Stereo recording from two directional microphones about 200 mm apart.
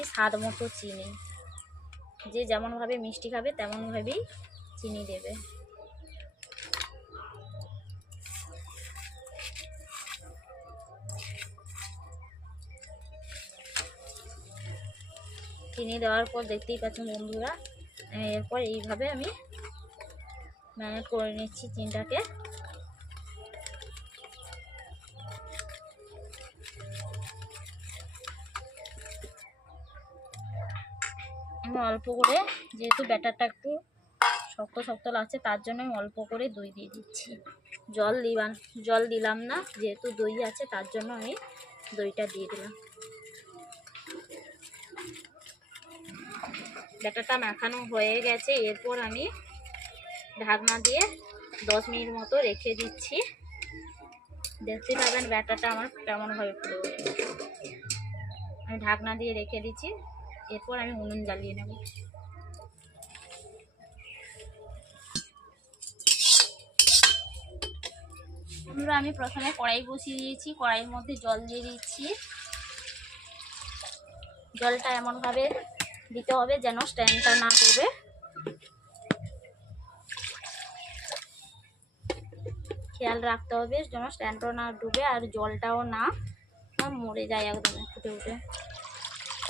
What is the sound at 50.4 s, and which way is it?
Speech, 15° left (ahead or behind).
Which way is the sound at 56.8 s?
10° right (ahead or behind).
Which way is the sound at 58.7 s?
15° left (ahead or behind).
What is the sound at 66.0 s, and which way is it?
Cutlery, 5° left (ahead or behind).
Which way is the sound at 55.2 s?
20° left (ahead or behind).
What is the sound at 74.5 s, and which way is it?
A woman's voice, centre (ahead or behind).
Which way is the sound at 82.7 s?
Centre (ahead or behind).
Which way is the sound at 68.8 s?
Centre (ahead or behind).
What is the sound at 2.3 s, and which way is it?
A woman's voice, 5° right (ahead or behind).